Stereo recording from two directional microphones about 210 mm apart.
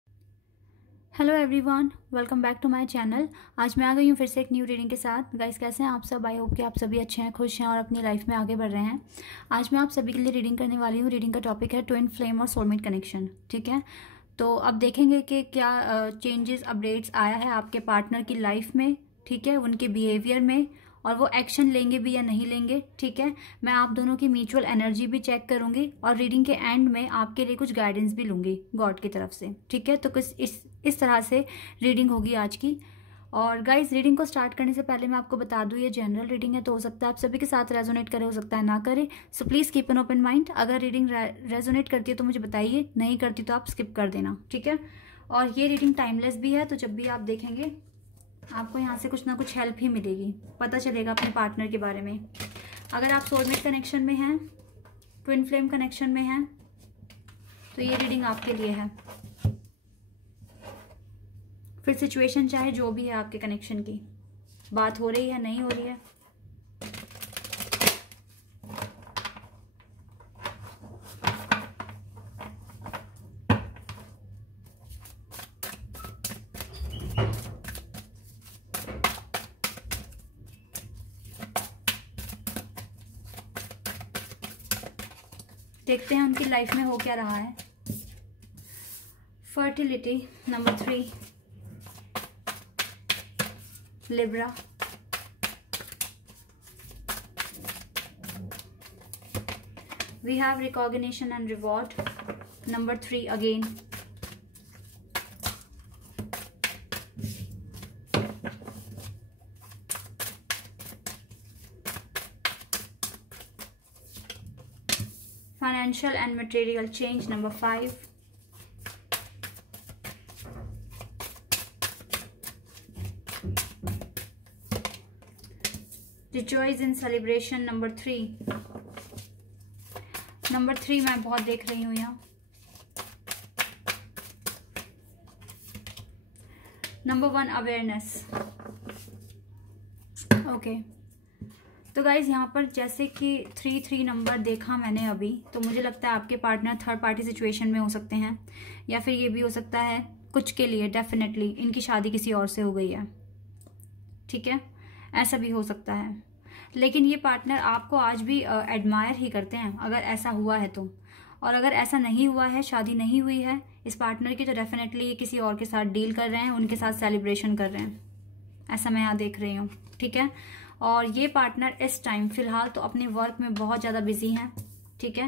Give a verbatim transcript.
Hello everyone, welcome back to my channel. आज मैं आ गई हूँ फिर से एक न्यू रीडिंग के साथ। गाइस, कैसे हैं आप सब? आई होप कि आप सभी अच्छे हैं, खुश हैं और अपनी लाइफ में आगे बढ़ रहे हैं। आज मैं आप सभी के लिए रीडिंग करने वाली हूँ। रीडिंग का टॉपिक है ट्विन फ्लेम और सोलमेट कनेक्शन। ठीक है, तो अब देखेंगे कि क्या चेंजेस अपडेट्स आया है आपके पार्टनर की लाइफ में। ठीक है, उनके बिहेवियर में, और वो एक्शन लेंगे भी या नहीं लेंगे। ठीक है, मैं आप दोनों की म्यूचुअल एनर्जी भी चेक करूंगी और रीडिंग के एंड में आपके लिए कुछ गाइडेंस भी लूंगी गॉड की तरफ से। ठीक है, तो कुछ इस इस तरह से रीडिंग होगी आज की। और गाइज, रीडिंग को स्टार्ट करने से पहले मैं आपको बता दूं, ये जनरल रीडिंग है, तो हो सकता है आप सभी के साथ रेजोनेट करे, हो सकता है ना करे। So please keep an open mind. अगर रीडिंग रेजोनेट करती है तो मुझे बताइए, नहीं करती तो आप स्किप कर देना। ठीक है, और ये रीडिंग टाइमलेस भी है, तो जब भी आप देखेंगे आपको यहाँ से कुछ ना कुछ हेल्प ही मिलेगी, पता चलेगा अपने पार्टनर के बारे में। अगर आप सोलमेट कनेक्शन में हैं, ट्विन फ्लेम कनेक्शन में हैं, तो ये रीडिंग आपके लिए है। फिर सिचुएशन चाहे जो भी है आपके कनेक्शन की, बात हो रही है नहीं हो रही है, देखते हैं उनकी लाइफ में हो क्या रहा है। Fertility number three, Libra, we have recognition and reward number three again, financial and material change number five, rejoice in celebration number three, number three मैं बहुत देख रही हूँ यहाँ। number one awareness, okay okay. तो गाइज, यहाँ पर जैसे कि थ्री थ्री नंबर देखा मैंने अभी, तो मुझे लगता है आपके पार्टनर थर्ड पार्टी सिचुएशन में हो सकते हैं, या फिर ये भी हो सकता है कुछ के लिए डेफिनेटली इनकी शादी किसी और से हो गई है। ठीक है, ऐसा भी हो सकता है, लेकिन ये पार्टनर आपको आज भी एडमायर ही करते हैं अगर ऐसा हुआ है तो। और अगर ऐसा नहीं हुआ है, शादी नहीं हुई है इस पार्टनर की, तो डेफिनेटली ये किसी और के साथ डील कर रहे हैं, उनके साथ सेलिब्रेशन कर रहे हैं, ऐसा मैं यहाँ देख रही हूँ। ठीक है, और ये पार्टनर इस टाइम फिलहाल तो अपने वर्क में बहुत ज़्यादा बिजी हैं। ठीक है,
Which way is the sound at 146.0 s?
55° left (ahead or behind).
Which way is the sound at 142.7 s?
55° left (ahead or behind).